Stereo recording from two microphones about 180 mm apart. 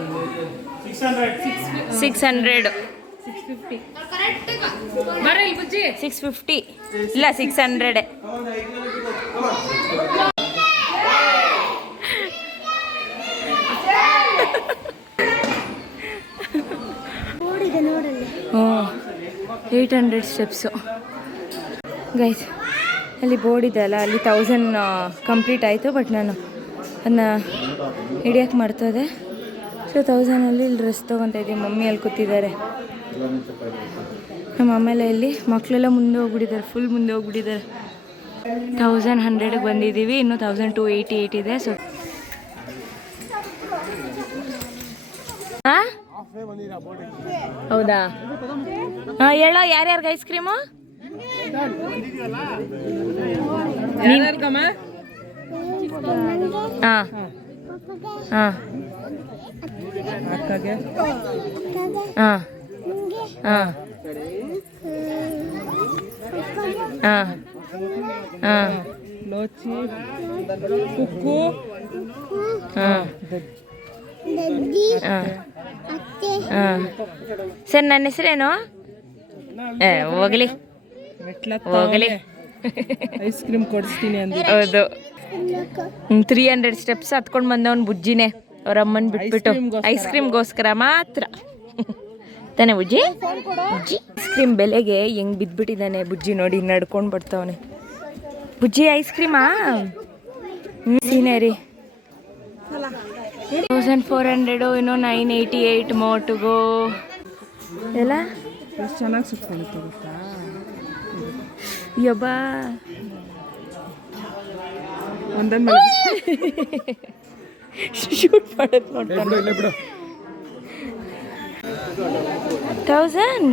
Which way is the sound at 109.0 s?
50° right (ahead or behind).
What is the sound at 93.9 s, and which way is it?
Speech, 15° right (ahead or behind).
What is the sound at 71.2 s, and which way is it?
Speech, 90° right.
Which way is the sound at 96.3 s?
10° right (ahead or behind).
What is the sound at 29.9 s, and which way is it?
Speech, 15° right (ahead or behind).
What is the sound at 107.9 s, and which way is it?
Speech, centre (ahead or behind).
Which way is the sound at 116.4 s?
5° left (ahead or behind).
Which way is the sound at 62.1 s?
15° right (ahead or behind).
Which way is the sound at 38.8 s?
5° left (ahead or behind).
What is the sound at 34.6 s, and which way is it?
Speech, 5° right (ahead or behind).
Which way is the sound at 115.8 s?
30° left (ahead or behind).